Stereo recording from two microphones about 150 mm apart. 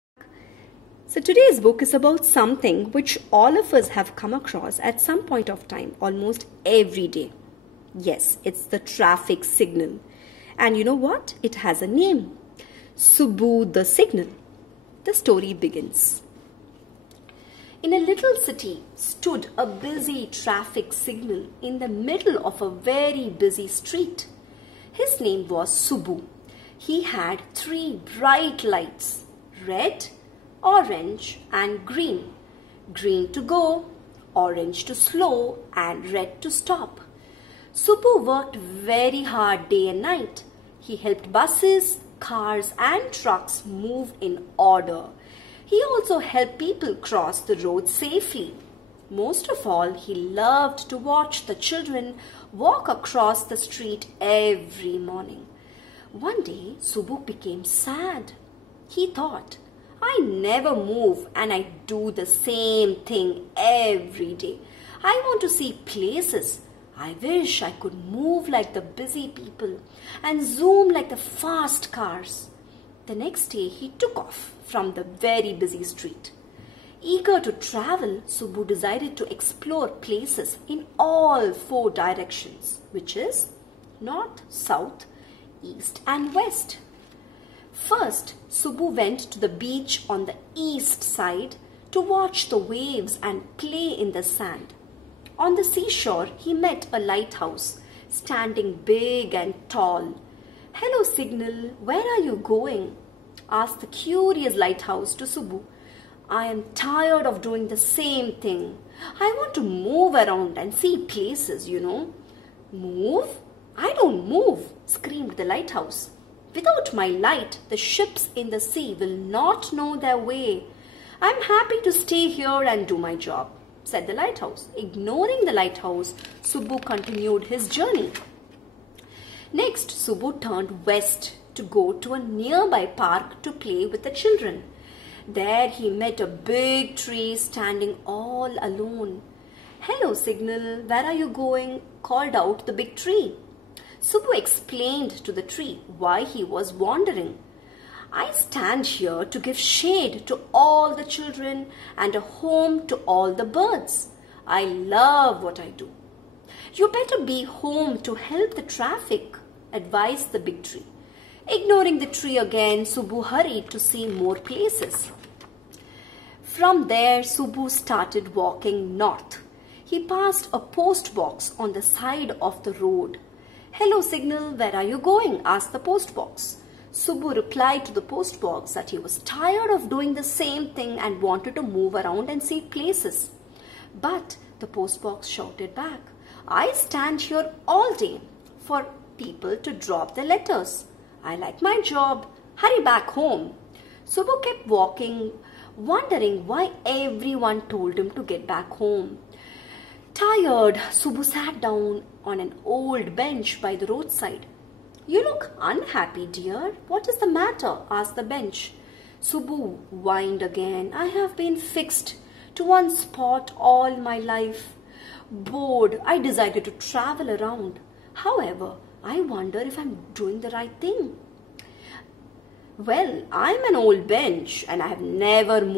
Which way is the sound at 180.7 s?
20° left (ahead or behind).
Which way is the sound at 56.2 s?
25° left (ahead or behind).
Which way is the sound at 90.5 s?
35° left (ahead or behind).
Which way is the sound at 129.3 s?
30° left (ahead or behind).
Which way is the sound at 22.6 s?
30° left (ahead or behind).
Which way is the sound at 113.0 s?
30° left (ahead or behind).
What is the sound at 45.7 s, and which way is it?
A woman's voice, 30° left (ahead or behind).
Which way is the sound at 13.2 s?
80° left.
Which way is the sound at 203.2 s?
25° left (ahead or behind).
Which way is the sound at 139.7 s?
30° left (ahead or behind).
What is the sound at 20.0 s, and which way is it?
A woman's voice, 25° left (ahead or behind).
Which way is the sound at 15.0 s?
90° left.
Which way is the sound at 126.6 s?
5° left (ahead or behind).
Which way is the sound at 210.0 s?
30° left (ahead or behind).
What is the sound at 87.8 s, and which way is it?
A woman's voice, 30° left (ahead or behind).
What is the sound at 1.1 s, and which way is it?
A woman's voice, 80° left.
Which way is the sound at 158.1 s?
30° left (ahead or behind).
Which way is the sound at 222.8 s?
25° left (ahead or behind).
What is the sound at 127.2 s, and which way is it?
A woman's voice, 30° left (ahead or behind).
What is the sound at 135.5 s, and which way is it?
A woman's voice, 30° left (ahead or behind).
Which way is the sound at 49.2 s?
35° left (ahead or behind).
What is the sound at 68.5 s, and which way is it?
A woman's voice, 35° left (ahead or behind).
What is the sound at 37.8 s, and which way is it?
A woman's voice, 35° left (ahead or behind).